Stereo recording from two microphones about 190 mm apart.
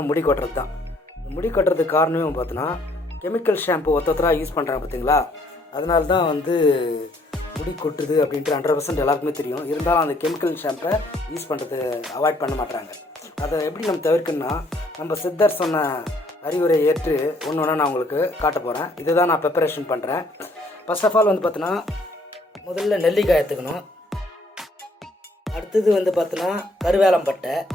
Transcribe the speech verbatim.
முடி கொட்டுறது தான். முடி கொட்டுறதுக்கு காரணமே பார்த்தோன்னா கெமிக்கல் ஷாம்பு ஒருத்தராக யூஸ் பண்ணுறாங்க பார்த்தீங்களா, அதனால தான் வந்து முடி கொட்டுது அப்படின்ட்டு ஹண்ட்ரட் பர்சன்ட் எல்லாருக்குமே தெரியும். இருந்தாலும் அந்த கெமிக்கல் ஷாம்பை யூஸ் பண்ணுறது அவாய்ட் பண்ண மாட்டாங்க. அதை எப்படி நம்ம தவிர்க்கணும்னா, நம்ம சித்தர் சொன்ன அறிவுரை ஏற்று ஒன்று ஒன்றா நான் உங்களுக்கு காட்ட போகிறேன். இதுதான் நான் ப்ரிப்பரேஷன் பண்ணுறேன். ஃபர்ஸ்ட் ஆஃப் ஆல் வந்து பார்த்தோன்னா முதல்ல நெல்லிக்காய் எடுத்துக்கணும். அடுத்தது வந்து பார்த்தோன்னா கருவேலம்பட்டை,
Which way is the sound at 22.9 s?
Centre (ahead or behind).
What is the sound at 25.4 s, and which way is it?
Speech, centre (ahead or behind).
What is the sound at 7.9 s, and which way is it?
Speech, 20° left (ahead or behind).